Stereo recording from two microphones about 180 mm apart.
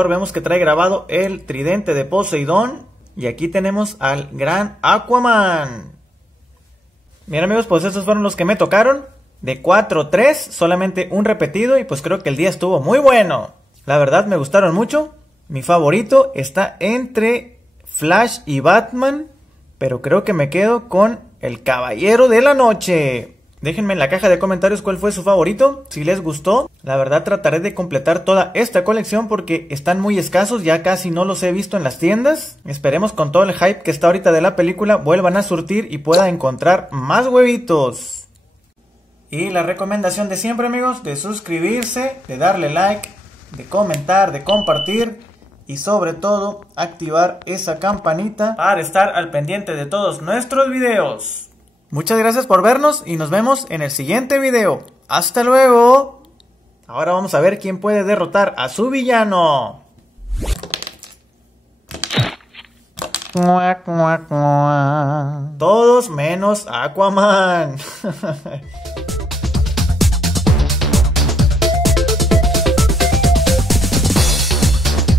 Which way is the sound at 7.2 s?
5° right (ahead or behind).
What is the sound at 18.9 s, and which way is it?
Speech, centre (ahead or behind).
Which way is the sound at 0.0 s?
5° right (ahead or behind).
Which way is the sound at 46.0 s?
25° right (ahead or behind).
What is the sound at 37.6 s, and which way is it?
Speech, centre (ahead or behind).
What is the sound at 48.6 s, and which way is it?
Speech, 5° right (ahead or behind).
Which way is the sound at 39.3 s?
5° right (ahead or behind).